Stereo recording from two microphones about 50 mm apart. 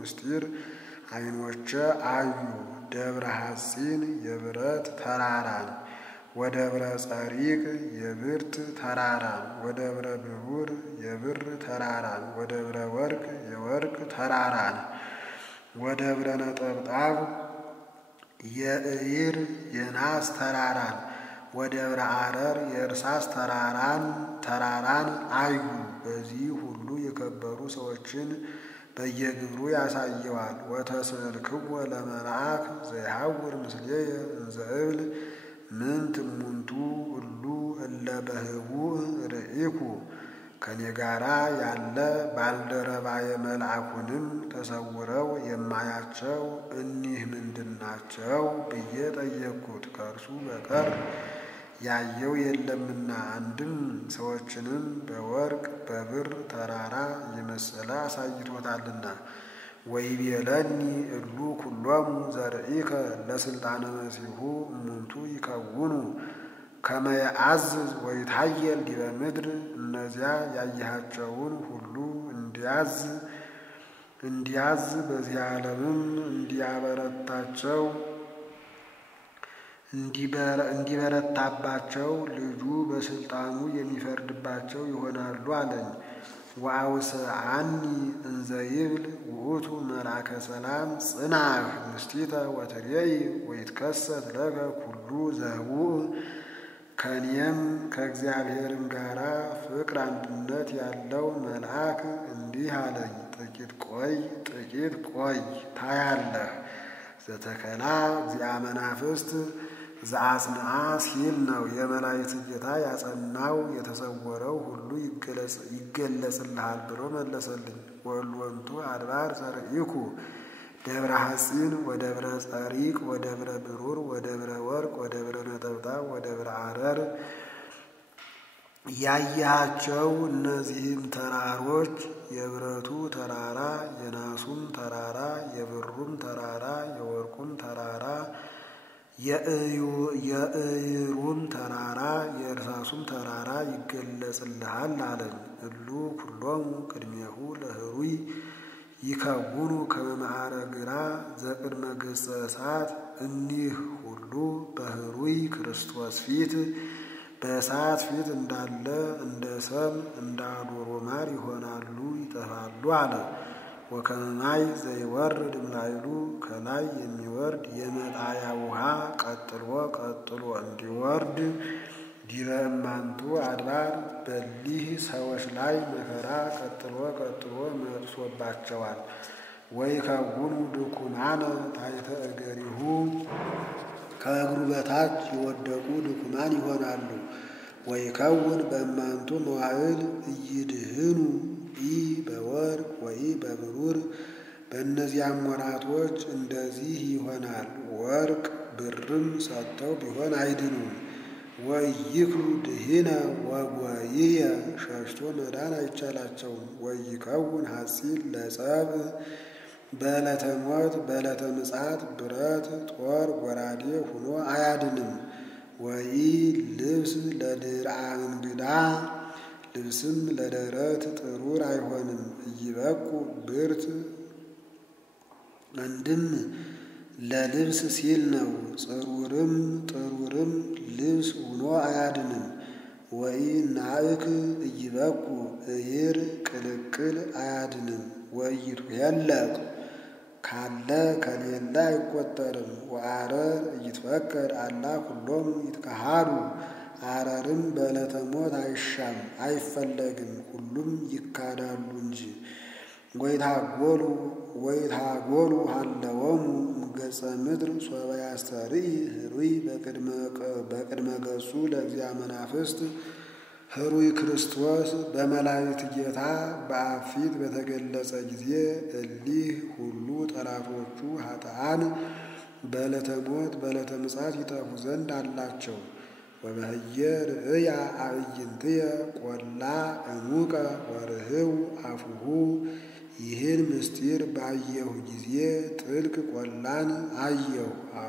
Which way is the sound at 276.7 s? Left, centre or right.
Centre.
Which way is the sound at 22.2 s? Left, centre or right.
Centre.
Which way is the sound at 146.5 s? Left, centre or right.
Left.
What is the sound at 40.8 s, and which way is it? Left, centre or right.
A man's voice, centre.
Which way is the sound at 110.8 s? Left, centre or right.
Left.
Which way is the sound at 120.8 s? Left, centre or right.
Left.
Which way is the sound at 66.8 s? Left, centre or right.
Left.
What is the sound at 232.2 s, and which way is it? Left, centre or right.
A man's voice, centre.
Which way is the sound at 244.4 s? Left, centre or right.
Centre.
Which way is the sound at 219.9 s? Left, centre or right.
Centre.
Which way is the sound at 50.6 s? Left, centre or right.
Centre.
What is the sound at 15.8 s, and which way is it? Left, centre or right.
Mantra, centre.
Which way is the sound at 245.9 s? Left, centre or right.
Centre.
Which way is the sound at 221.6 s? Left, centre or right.
Centre.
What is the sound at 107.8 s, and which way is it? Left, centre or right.
A woman's voice, left.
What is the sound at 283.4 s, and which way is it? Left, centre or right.
A man's voice, centre.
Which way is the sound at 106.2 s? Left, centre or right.
Centre.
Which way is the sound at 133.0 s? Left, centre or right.
Left.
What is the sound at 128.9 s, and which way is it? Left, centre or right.
Mantra, left.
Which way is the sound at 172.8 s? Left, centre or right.
Left.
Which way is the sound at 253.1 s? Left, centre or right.
Centre.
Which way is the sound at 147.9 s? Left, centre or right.
Left.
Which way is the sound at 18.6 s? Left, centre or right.
Centre.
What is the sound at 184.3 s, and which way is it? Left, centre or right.
A man's voice, centre.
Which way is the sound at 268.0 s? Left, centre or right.
Centre.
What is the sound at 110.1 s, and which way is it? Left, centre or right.
Speech, left.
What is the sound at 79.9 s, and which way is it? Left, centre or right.
Mantra, left.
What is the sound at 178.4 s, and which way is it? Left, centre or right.
A man's voice, left.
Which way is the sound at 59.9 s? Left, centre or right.
Left.